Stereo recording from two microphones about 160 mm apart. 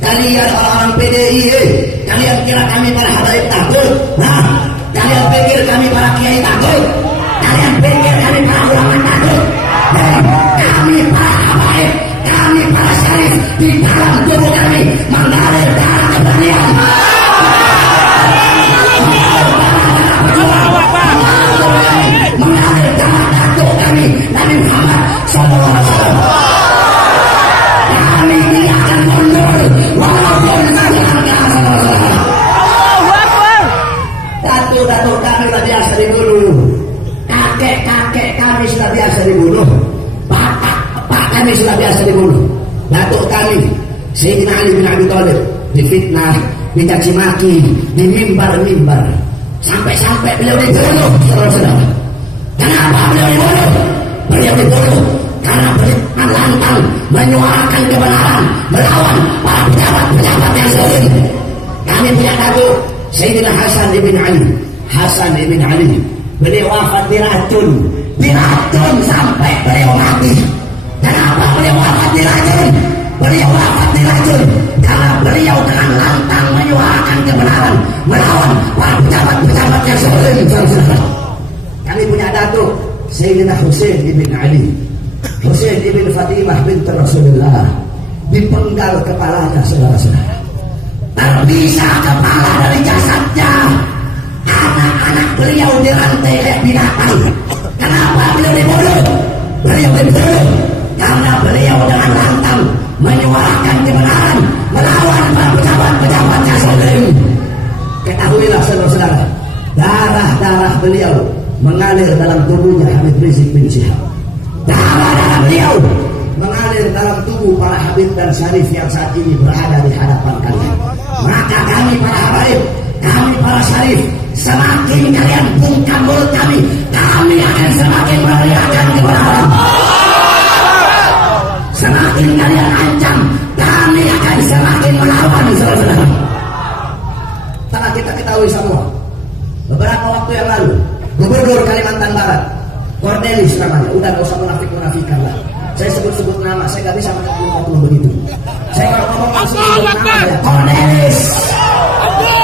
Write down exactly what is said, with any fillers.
Kalian orang-orang P D I, kalian kira kami para habaib takut? Nah, kalian pikir kami para kiai takut? Kalian pikir kami para ulama takut? Nah, kami para habaib, kami para syarif, di dalam tubuh kami mengalir darah keberanian. Mengalir darah datuk kami Nabi Muhammad sallallahu alaihi wasallam. Kami tidak akan mundur walaupun menjalankan masalah. Allahu Akbar. Datuk-datuk kami sudah biasa dibunuh, kakek-kakek kami sudah biasa dibunuh, bapak-bapak kami sudah biasa dibunuh. Datuk kami Sayyidina Ali bin Abi Thalib difitnah, dicaci maki di mimbar-mimbar, sampai-sampai beliau dibunuh. Saudara-saudara, kenapa beliau dibunuh? Beliau dibunuh karena beliau lantang menyuarakan kebenaran melawan para pejabat-pejabat yang zalim. Kami punya datuk Sayyidina Hasan ibn Ali. Hasan ibn Ali beliau wafat diracun, diracun sampai beliau mati. Kenapa beliau wafat diracun? Beliau wafat diracun karena beliau dengan lantang menyuarakan kebenaran melawan para pejabat-pejabat yang zalim. Kami punya datuk Sayyidina Husain ibn Ali. Husain ibn Fatimah binti Rasulullah dipenggal kepalanya, saudara-saudara. Terpisah kepala dari jasadnya. Anak-anak beliau dirantai oleh binatang. Kenapa beliau dibunuh? Beliau dibunuh karena beliau dengan lantang menyuarakan kebenaran melawan para pejabat-pejabat yang zalim. Ketahuilah saudara-saudara, darah-darah beliau mengalir dalam tubuhnya Habib Rizik bin Syihab. Darah-darah beliau mengalir dalam tubuh para habib dan syarif yang saat ini berada di hadapan kalian. Maka kami para habaib, kami para syarif, semakin kalian bungkam mulut kami, kami akan semakin meneriakkan kebenaran. Semakin kalian ancam, kami akan semakin melawan, saudara-saudara. Telah kita ketahui semua, beberapa waktu yang lalu Gubernur Kalimantan Barat Cornelis namanya, udah gak usah menafik-menafikan lah. Saya sebut-sebut nama, saya gak bisa menyebut begitu. Saya kalau ngomong langsung sebut nama, Cornelis.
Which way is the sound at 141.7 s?
65° right (ahead or behind).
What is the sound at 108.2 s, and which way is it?
Music, 55° right (ahead or behind).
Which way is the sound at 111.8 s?
60° right (ahead or behind).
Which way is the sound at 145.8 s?
60° right (ahead or behind).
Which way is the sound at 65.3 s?
55° right (ahead or behind).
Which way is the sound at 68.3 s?
60° right (ahead or behind).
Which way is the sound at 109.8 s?
60° right (ahead or behind).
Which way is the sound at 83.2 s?
65° right (ahead or behind).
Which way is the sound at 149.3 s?
10° left (ahead or behind).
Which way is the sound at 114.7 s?
60° right (ahead or behind).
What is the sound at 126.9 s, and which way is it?
Music, 65° right (ahead or behind).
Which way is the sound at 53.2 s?
55° right (ahead or behind).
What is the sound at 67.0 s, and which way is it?
Music, 50° right (ahead or behind).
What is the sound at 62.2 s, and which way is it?
Speech, 55° right (ahead or behind).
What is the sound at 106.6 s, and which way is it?
Music, 60° right (ahead or behind).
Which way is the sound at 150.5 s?
65° right (ahead or behind).